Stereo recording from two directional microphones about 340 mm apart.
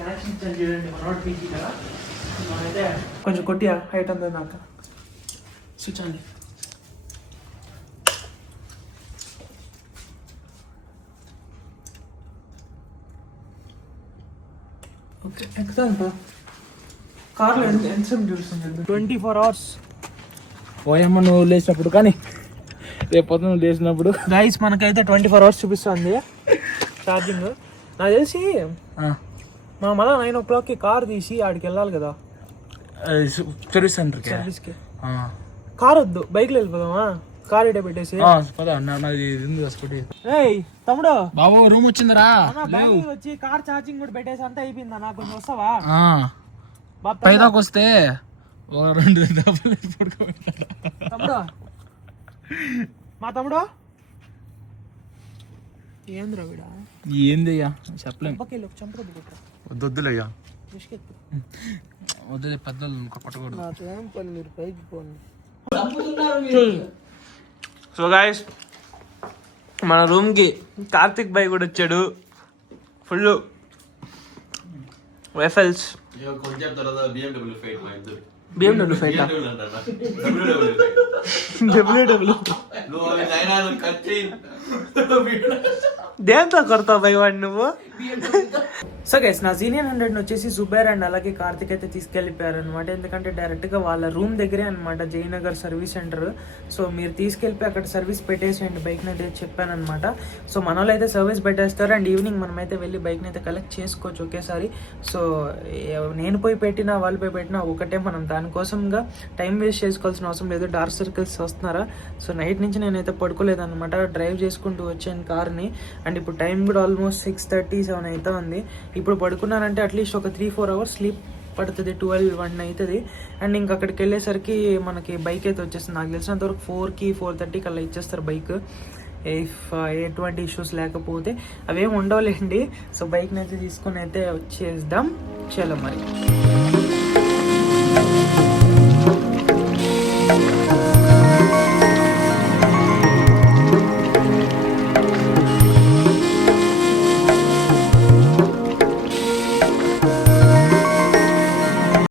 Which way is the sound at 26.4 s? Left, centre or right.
Left.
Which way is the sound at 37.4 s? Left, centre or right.
Centre.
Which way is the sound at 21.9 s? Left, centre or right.
Centre.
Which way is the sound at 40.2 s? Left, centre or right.
Centre.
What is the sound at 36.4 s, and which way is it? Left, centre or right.
Speech, centre.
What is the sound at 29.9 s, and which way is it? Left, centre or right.
Speech, centre.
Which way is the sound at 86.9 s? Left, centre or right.
Centre.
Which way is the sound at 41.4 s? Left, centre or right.
Right.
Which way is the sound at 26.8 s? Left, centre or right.
Centre.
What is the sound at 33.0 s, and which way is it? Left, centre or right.
Speech, centre.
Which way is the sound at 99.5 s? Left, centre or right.
Centre.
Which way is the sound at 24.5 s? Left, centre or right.
Centre.